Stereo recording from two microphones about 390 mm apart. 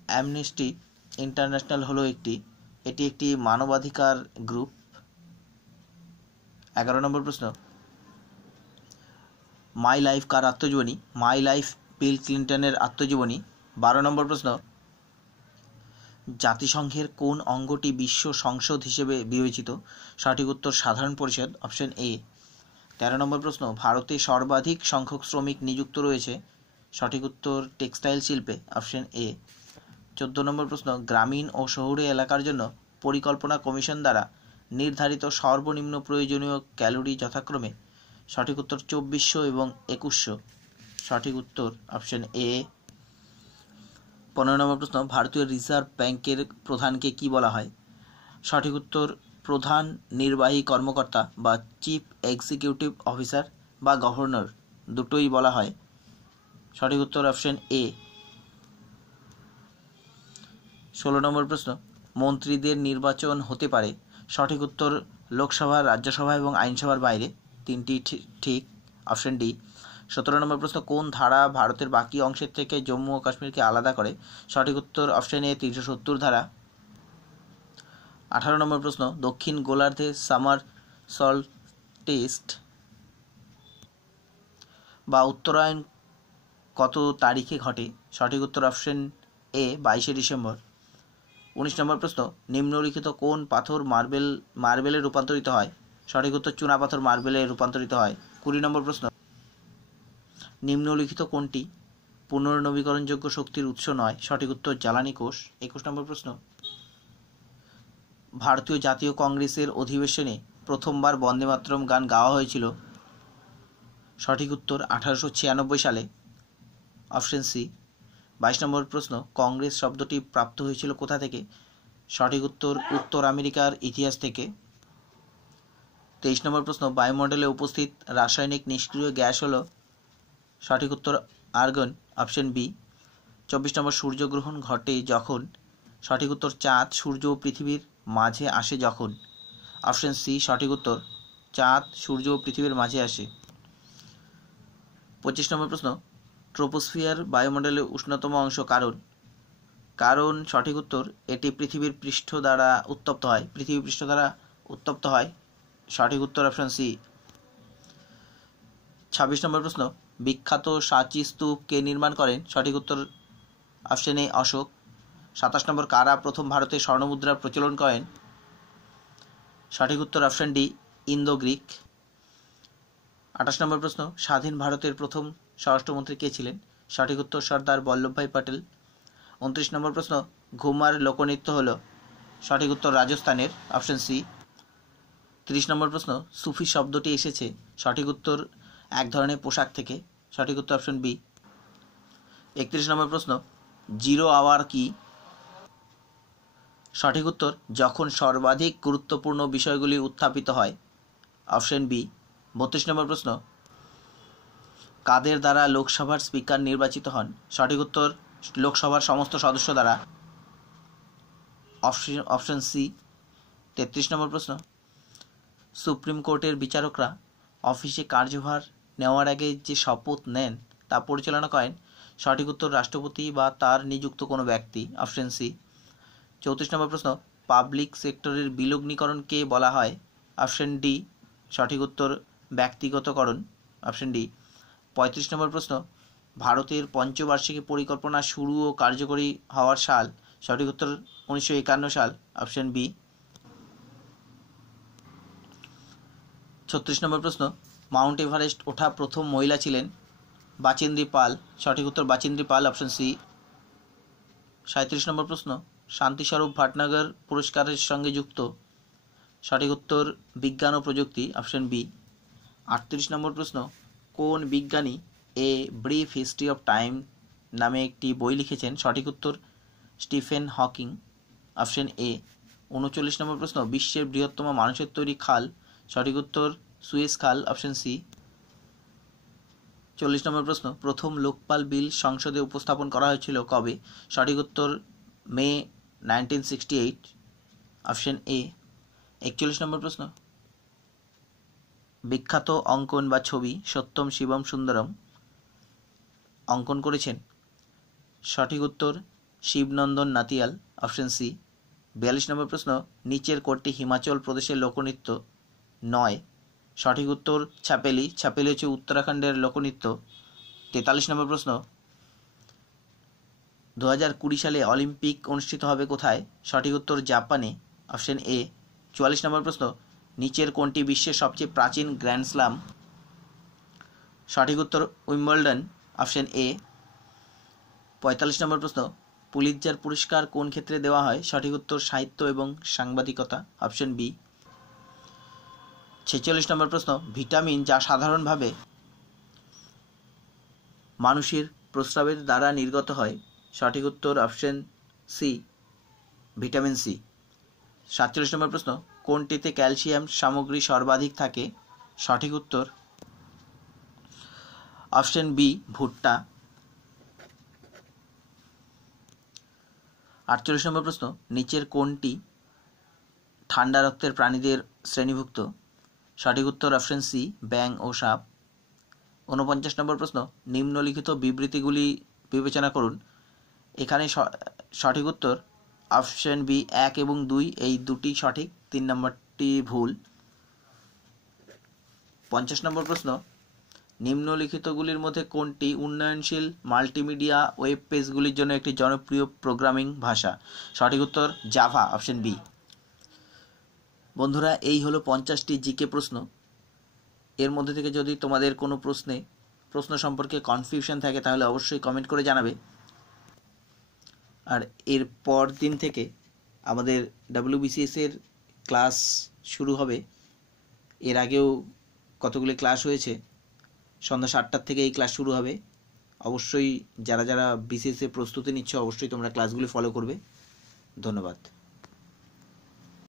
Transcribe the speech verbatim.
Amnesty international হলো একটি এটি একটি মানবাধিকার গ্রুপ। এগারো নম্বর প্রশ্ন, মাই লাইফ কার আত্মজীবনী? মাই লাইফ বিল ক্লিন্টনের আত্মজীবনী। বারো নম্বর প্রশ্ন, জাতিসংঘের কোন অঙ্গটি বিশ্ব সংসদ হিসেবে বিবেচিত? সঠিক উত্তর সাধারণ পরিষদ, অপশন এ। তেরো নম্বর প্রশ্ন, ভারতে সর্বাধিক সংখ্যক শ্রমিক নিযুক্ত রয়েছে? সঠিক উত্তর টেক্সটাইল শিল্পে, অপশন এ। চোদ্দ নম্বর প্রশ্ন, গ্রামীণ ও শহুরে এলাকার জন্য পরিকল্পনা কমিশন দ্বারা নির্ধারিত সর্বনিম্ন প্রয়োজনীয় ক্যালোরি যথাক্রমে? সঠিক উত্তর চব্বিশশো এবং একুশশো। সঠিক উত্তর অপশন এ। পনেরো নম্বর প্রশ্ন, ভারতীয় রিজার্ভ ব্যাংকের প্রধানকে কি বলা হয়? সঠিক উত্তর প্রধান নির্বাহী কর্মকর্তা বা চিফ এক্সিকিউটিভ অফিসার বা গভর্নর, দুটোই বলা হয়। সঠিক উত্তর অপশন এ। ষোলো নম্বর প্রশ্ন, মন্ত্রীদের নির্বাচন হতে পারে? সঠিক উত্তর লোকসভা, রাজ্যসভা এবং আইনসভার বাইরে, তিনটি ঠিক, অপশন ডি। সতেরো নম্বর প্রশ্ন, কোন ধারা ভারতের বাকি অংশের থেকে জম্মু ও কাশ্মীরকে আলাদা করে? সঠিক উত্তর অপশন এ, তিনশো সত্তর ধারা। আঠারো নম্বর প্রশ্ন, দক্ষিণ গোলার্ধে সামার সলস্টিস বা উত্তরায়ণ কত তারিখে ঘটে? সঠিক উত্তর অপশন এ, বাইশে ডিসেম্বর। উনিশ নম্বর প্রশ্ন, নিম্নলিখিত কোন পাথর মার্বেল মার্বেলে রূপান্তরিত হয়? সঠিক উত্তর চুনাপাথর মার্বেলে রূপান্তরিত হয়। কুড়ি নম্বর প্রশ্ন, নিম্নলিখিত কোনটি পুনর্নবীকরণযোগ্য শক্তির উৎস নয়? সঠিক উত্তর জ্বালানি কোষ। একুশ নম্বর প্রশ্ন, ভারতীয় জাতীয় কংগ্রেসের অধিবেশনে প্রথমবার বন্দে মাতরম গান গাওয়া হয়েছিল? সঠিক উত্তর আঠারোশো ছিয়ানব্বই সালে, অপশন সি। বাইশ নম্বর প্রশ্ন, কংগ্রেস শব্দটি প্রাপ্ত হয়েছিল কোথা থেকে? সঠিক উত্তর উত্তর আমেরিকার ইতিহাস থেকে। তেইশ নম্বর প্রশ্ন, বায়ুমণ্ডলে উপস্থিত রাসায়নিক নিষ্ক্রিয় গ্যাস হল? সঠিক উত্তর আর্গন, অপশন বি। চব্বিশ নম্বর, সূর্যগ্রহণ ঘটে যখন? সঠিক উত্তর চাঁদ সূর্য ও পৃথিবীর মাঝে আসে যখন, অপশন সি। সঠিক উত্তর চাঁদ সূর্য ও পৃথিবীর মাঝে আসে। পঁচিশ নম্বর প্রশ্ন, ট্রোপোস্ফিয়ার বায়ুমণ্ডলের উষ্ণতম অংশ কারণ? কারণ সঠিক উত্তর এটি পৃথিবীর পৃষ্ঠ দ্বারা উত্তপ্ত হয়, পৃথিবী পৃষ্ঠ দ্বারা উত্তপ্ত হয়। সঠিক উত্তর অপশন সি। ছাব্বিশ নম্বর প্রশ্ন, বিখ্যাত সাঁচি স্তূপ কে নির্মাণ করেন? সঠিক উত্তর অপশন এ, অশোক। সাতাশ নম্বর, কারা প্রথম ভারতে স্বর্ণমুদ্রার প্রচলন করেন? সঠিক উত্তর অপশন ডি, ইন্দো গ্রিক। আঠাশ নম্বর প্রশ্ন, স্বাধীন ভারতের প্রথম স্বরাষ্ট্রমন্ত্রী কে ছিলেন? সঠিক উত্তর সর্দার বল্লভভাই প্যাটেল। উনত্রিশ নম্বর প্রশ্ন, ঘুমার লোকনৃত্য হল? সঠিক উত্তর রাজস্থানের, অপশন সি। তিরিশ নম্বর প্রশ্ন, সুফি শব্দটি এসেছে? সঠিক উত্তর এক ধরনের পোশাক থেকে, সঠিক উত্তর অপশন বি। একত্রিশ নম্বর প্রশ্ন, জিরো আওয়ার কি? সঠিক উত্তর যখন সর্বাধিক গুরুত্বপূর্ণ বিষয়গুলি উত্থাপিত হয়, অপশন বি। বত্রিশ নম্বর প্রশ্ন, কাদের দ্বারা লোকসভার স্পিকার নির্বাচিত হন? সঠিক উত্তর লোকসভার সমস্ত সদস্য দ্বারা, অপশন অপশন সি। তেত্রিশ নম্বর প্রশ্ন, সুপ্রিম কোর্টের বিচারকরা অফিসে কার্যভার নেওয়ার আগে যে শপথ নেন তা পরিচালনা করেন? সঠিক উত্তর রাষ্ট্রপতি বা তার নিযুক্ত কোনো ব্যক্তি, অপশন সি। চৌত্রিশ নম্বর প্রশ্ন, পাবলিক সেক্টরের বিলগ্নীকরণকে বলা হয়? অপশন ডি, সঠিক উত্তর ব্যক্তিগতকরণ, অপশন ডি। পঁয়ত্রিশ নম্বর প্রশ্ন, ভারতের পঞ্চবার্ষিকী পরিকল্পনা শুরু ও কার্যকরী হওয়ার সাল? সঠিক উত্তর উনিশশো একান্ন সাল, অপশন বি। ছত্রিশ নম্বর প্রশ্ন, মাউন্ট এভারেস্ট ওঠা প্রথম মহিলা ছিলেন? বাচেন্দ্রী পাল, সঠিক উত্তর বাচেন্দ্রী পাল, অপশন সি। সাঁত্রিশ নম্বর প্রশ্ন, শান্তিস্বরূপ ভাটনগর পুরস্কারের সঙ্গে যুক্ত? সঠিক উত্তর বিজ্ঞান ও প্রযুক্তি, অপশন বি। আটত্রিশ নম্বর প্রশ্ন, কোন বিজ্ঞানী a brief history of time নামে একটি বই লিখেছেন? সঠিক উত্তর স্টিফেন হকিং, অপশন এ। উনচল্লিশ নম্বর প্রশ্ন, বিশ্বের বৃহত্তম মানুষের তৈরি খাল? সঠিক উত্তর সুয়েজ খাল, অপশন সি। চল্লিশ নম্বর প্রশ্ন, প্রথম লোকপাল বিল সংসদে উপস্থাপন করা হয়েছিল কবে? সঠিক উত্তর May nineteen sixty eight, option A. একচল্লিশ নম্বর প্রশ্ন, বিখ্যাত অঙ্কন বা ছবি সত্যম শিবম সুন্দরম অঙ্কন করেছেন? সঠিক উত্তর শিবনন্দন নাতিয়াল, অপশন সি। বিয়াল্লিশ নম্বর প্রশ্ন, নিচের কোনটি হিমাচল প্রদেশের লোকনৃত্য নয়? সঠিক উত্তর ছাপেলি, ছাপেলি হচ্ছে উত্তরাখণ্ডের লোকনৃত্য। তেতাল্লিশ নম্বর প্রশ্ন, দু হাজার কুড়ি সালে অলিম্পিক অনুষ্ঠিত হবে কোথায়? সঠিক উত্তর জাপানে, অপশন এ। চুয়াল্লিশ নম্বর প্রশ্ন, নিচের কোনটি বিশ্বের সবচেয়ে প্রাচীন গ্র্যান্ড স্লাম? সঠিক উত্তর উইম্বলডন, অপশন এ। পঁয়তাল্লিশ নম্বর প্রশ্ন, পুলিৎজার পুরস্কার কোন ক্ষেত্রে দেওয়া হয়? সঠিক উত্তর সাহিত্য এবং সাংবাদিকতা, অপশন বি। ছেচল্লিশ নম্বর প্রশ্ন, ভিটামিন যা সাধারণভাবে মানুষের প্রস্রাবের দ্বারা নির্গত হয়? সঠিক উত্তর অপশন সি, ভিটামিন সি। সাতচল্লিশ নম্বর প্রশ্ন, কোনটিতে ক্যালসিয়াম সামগ্রী সর্বাধিক থাকে? সঠিক উত্তর অপশন বি, ভুট্টা। আটচল্লিশ নম্বর প্রশ্ন, নিচের কোনটি ঠান্ডা রক্তের প্রাণীদের শ্রেণীভুক্ত? সঠিক উত্তর অপশন সি, ব্যাঙ ও সাপ। ঊনপঞ্চাশ নম্বর প্রশ্ন, নিম্নলিখিত বিবৃতিগুলি বিবেচনা করুন। এখানে সঠিক উত্তর অপশন বি এক এবং দুই, এই দুটি সঠিক, তিন নম্বরটি ভুল। পঞ্চাশ নম্বর প্রশ্ন, নিম্নলিখিতগুলির মধ্যে কোনটি উন্নয়নশীল মাল্টিমিডিয়া ওয়েব পেজগুলির জন্য একটি জনপ্রিয় প্রোগ্রামিং ভাষা? সঠিক উত্তর জাভা, অপশন বি। বন্ধুরা, এই হলো পঞ্চাশটি জিকে প্রশ্ন। এর মধ্যে থেকে যদি তোমাদের কোনো প্রশ্নে প্রশ্ন সম্পর্কে কনফিউশন থাকে তাহলে অবশ্যই কমেন্ট করে জানাবে। আর এর পর দিন থেকে আমাদের ডাব্লিউবিসিএস এর ক্লাস শুরু হবে। এর আগেও কতগুলি ক্লাস হয়েছে, সন্ধ্যা সাতটার থেকে এই ক্লাস শুরু হবে। অবশ্যই যারা যারা বিসিএস এর প্রস্তুতি নিচ্ছ অবশ্যই তোমরা ক্লাসগুলি ফলো করবে। ধন্যবাদ।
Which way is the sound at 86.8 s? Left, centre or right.
Centre.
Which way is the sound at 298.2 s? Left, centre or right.
Centre.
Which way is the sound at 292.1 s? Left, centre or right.
Centre.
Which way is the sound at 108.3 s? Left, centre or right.
Centre.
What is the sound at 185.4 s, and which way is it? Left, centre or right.
Speech, centre.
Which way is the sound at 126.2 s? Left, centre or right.
Centre.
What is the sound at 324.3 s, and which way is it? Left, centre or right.
Speech, centre.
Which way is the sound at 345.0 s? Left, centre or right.
Left.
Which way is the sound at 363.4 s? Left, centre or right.
Centre.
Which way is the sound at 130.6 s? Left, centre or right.
Centre.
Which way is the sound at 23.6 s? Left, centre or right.
Centre.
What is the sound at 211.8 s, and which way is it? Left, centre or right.
Speech, centre.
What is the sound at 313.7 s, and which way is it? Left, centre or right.
Speech, centre.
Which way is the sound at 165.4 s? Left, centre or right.
Centre.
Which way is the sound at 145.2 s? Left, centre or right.
Centre.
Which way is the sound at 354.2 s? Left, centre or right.
Centre.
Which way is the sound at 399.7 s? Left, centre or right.
Centre.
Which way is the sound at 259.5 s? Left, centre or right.
Centre.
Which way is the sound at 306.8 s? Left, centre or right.
Centre.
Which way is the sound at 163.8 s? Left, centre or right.
Centre.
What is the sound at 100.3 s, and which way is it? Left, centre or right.
Speech, centre.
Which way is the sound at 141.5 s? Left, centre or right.
Centre.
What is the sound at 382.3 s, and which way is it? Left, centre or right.
Speech, centre.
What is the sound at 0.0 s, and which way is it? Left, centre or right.
Speech, centre.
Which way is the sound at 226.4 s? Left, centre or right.
Centre.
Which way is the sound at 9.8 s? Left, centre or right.
Centre.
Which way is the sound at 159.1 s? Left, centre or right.
Centre.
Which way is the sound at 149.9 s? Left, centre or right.
Centre.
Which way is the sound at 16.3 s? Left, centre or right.
Centre.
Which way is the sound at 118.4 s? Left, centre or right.
Centre.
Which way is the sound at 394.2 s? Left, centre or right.
Centre.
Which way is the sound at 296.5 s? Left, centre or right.
Centre.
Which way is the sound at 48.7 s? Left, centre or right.
Centre.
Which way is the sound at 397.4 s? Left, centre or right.
Centre.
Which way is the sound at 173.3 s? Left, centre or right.
Centre.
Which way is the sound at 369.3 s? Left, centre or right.
Centre.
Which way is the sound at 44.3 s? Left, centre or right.
Centre.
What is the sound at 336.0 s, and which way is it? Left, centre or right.
Speech, centre.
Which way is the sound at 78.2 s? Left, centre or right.
Centre.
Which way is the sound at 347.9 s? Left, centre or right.
Centre.